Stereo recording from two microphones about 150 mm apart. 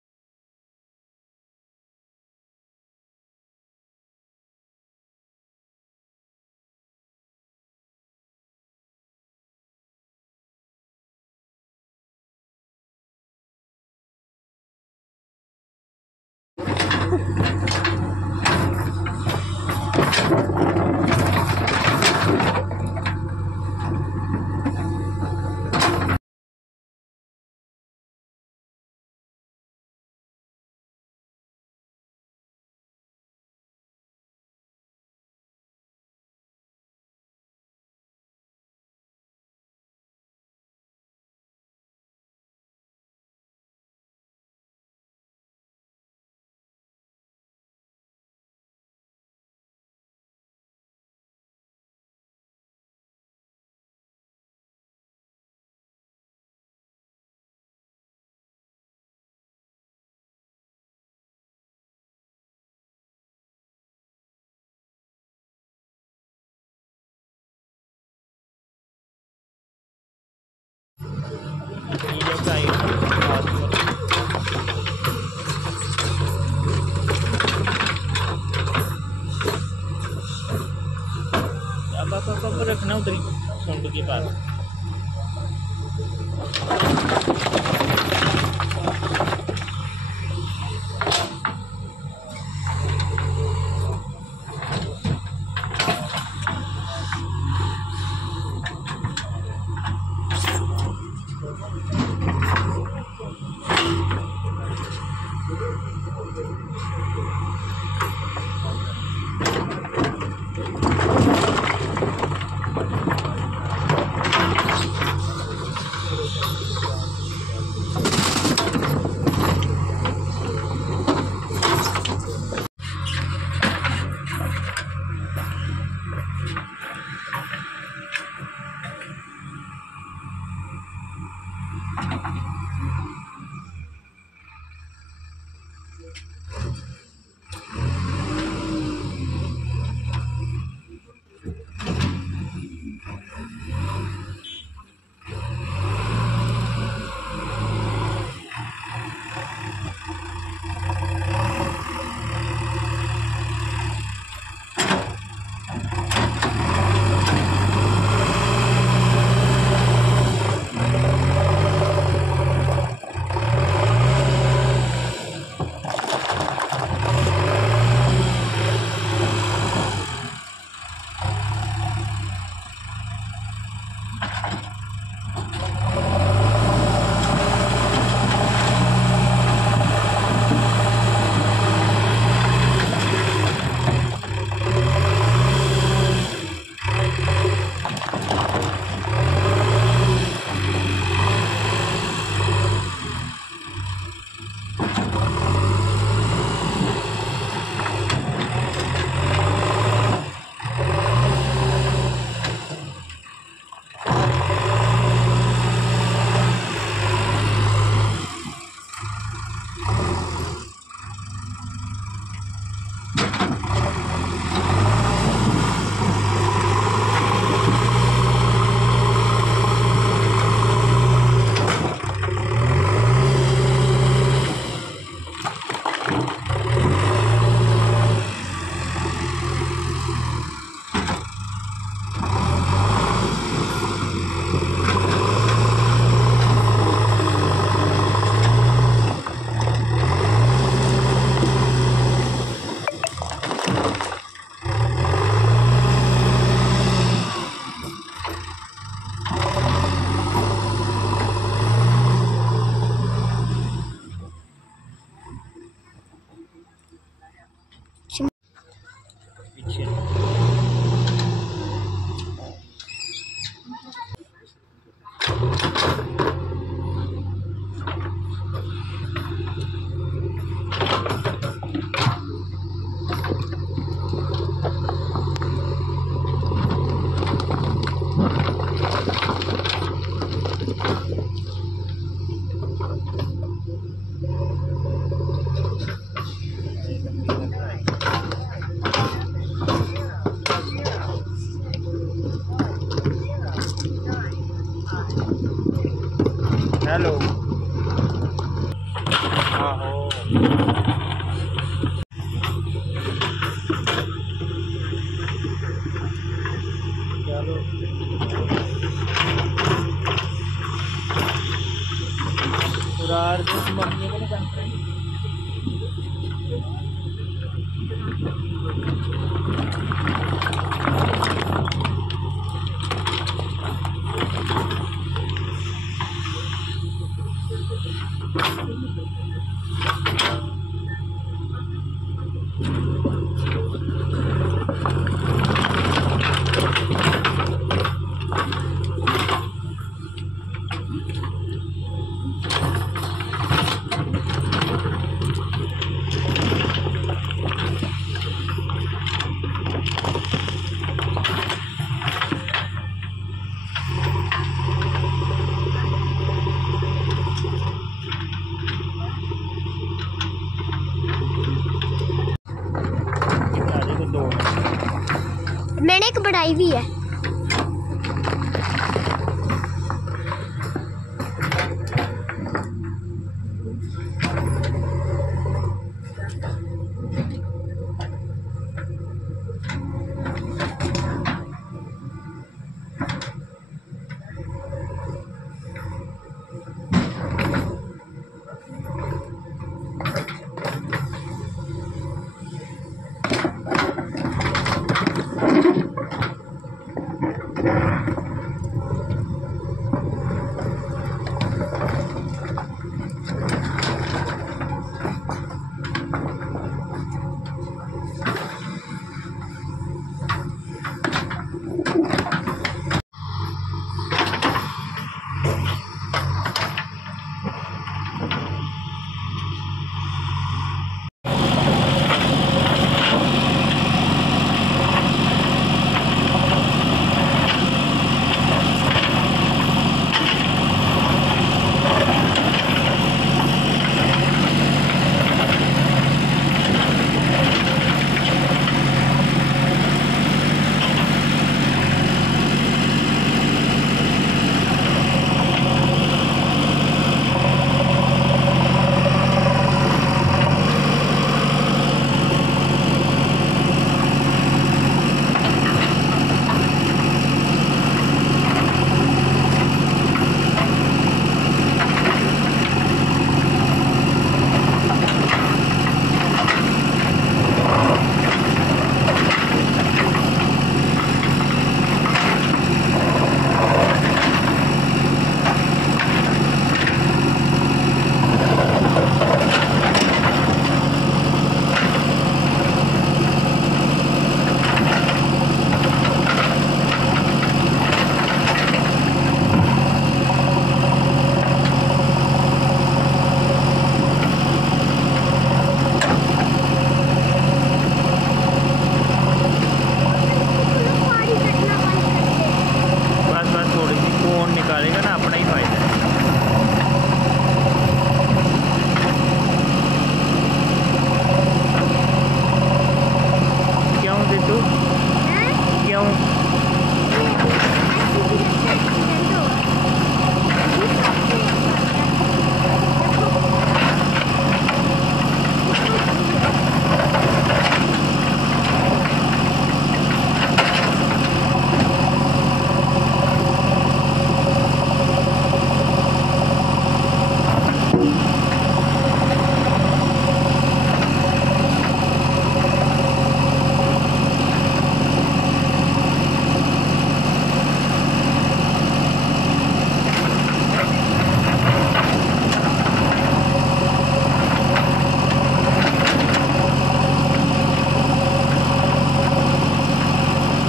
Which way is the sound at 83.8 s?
30° right (ahead or behind).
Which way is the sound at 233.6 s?
5° left (ahead or behind).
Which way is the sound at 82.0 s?
20° right (ahead or behind).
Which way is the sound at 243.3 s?
10° right (ahead or behind).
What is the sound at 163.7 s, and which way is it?
Vehicle, centre (ahead or behind).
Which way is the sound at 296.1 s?
5° right (ahead or behind).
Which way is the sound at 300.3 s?
5° left (ahead or behind).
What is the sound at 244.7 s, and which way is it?
Vehicle, 5° left (ahead or behind).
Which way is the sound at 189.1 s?
5° right (ahead or behind).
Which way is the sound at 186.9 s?
Centre (ahead or behind).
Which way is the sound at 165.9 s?
25° right (ahead or behind).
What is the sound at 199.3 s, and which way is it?
Vehicle, centre (ahead or behind).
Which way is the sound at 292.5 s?
5° right (ahead or behind).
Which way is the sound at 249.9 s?
10° left (ahead or behind).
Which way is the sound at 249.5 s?
5° right (ahead or behind).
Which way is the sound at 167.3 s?
5° right (ahead or behind).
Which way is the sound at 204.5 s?
Centre (ahead or behind).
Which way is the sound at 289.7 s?
Centre (ahead or behind).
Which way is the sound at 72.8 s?
5° right (ahead or behind).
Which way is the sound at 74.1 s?
10° right (ahead or behind).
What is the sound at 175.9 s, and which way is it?
Vehicle, 25° left (ahead or behind).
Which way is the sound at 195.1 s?
20° left (ahead or behind).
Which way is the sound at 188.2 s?
25° right (ahead or behind).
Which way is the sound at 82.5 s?
30° right (ahead or behind).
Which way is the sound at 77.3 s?
10° left (ahead or behind).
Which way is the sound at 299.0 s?
5° left (ahead or behind).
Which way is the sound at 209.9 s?
15° left (ahead or behind).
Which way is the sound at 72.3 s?
20° right (ahead or behind).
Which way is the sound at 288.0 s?
Centre (ahead or behind).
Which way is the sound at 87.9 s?
15° right (ahead or behind).